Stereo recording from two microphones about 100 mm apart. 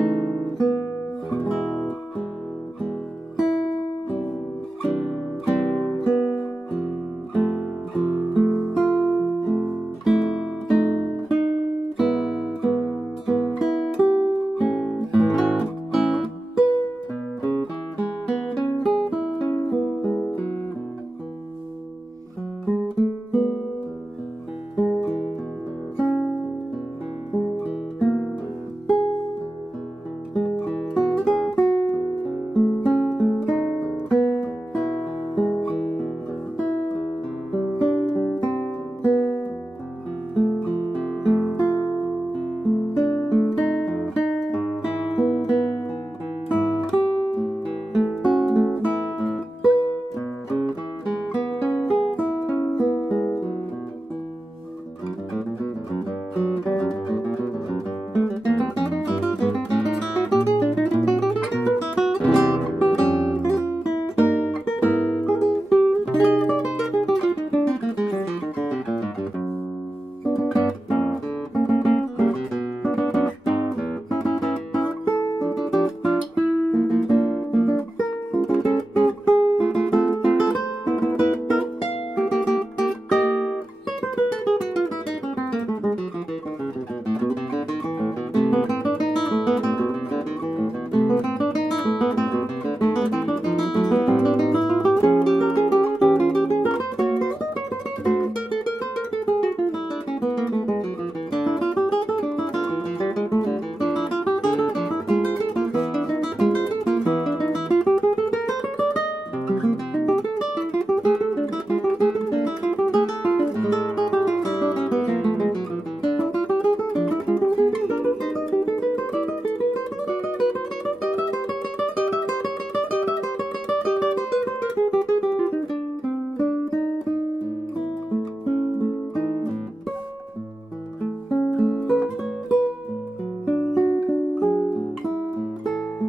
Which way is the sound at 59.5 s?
Centre (ahead or behind).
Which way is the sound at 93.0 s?
5° left (ahead or behind).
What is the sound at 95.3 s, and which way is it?
Music, 5° right (ahead or behind).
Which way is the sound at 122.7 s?
5° left (ahead or behind).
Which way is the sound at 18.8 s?
5° right (ahead or behind).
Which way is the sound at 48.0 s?
5° right (ahead or behind).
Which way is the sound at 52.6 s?
30° left (ahead or behind).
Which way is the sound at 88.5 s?
Centre (ahead or behind).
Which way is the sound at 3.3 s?
5° right (ahead or behind).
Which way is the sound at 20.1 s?
20° left (ahead or behind).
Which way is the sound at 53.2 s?
20° left (ahead or behind).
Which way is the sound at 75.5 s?
Centre (ahead or behind).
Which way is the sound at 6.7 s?
5° left (ahead or behind).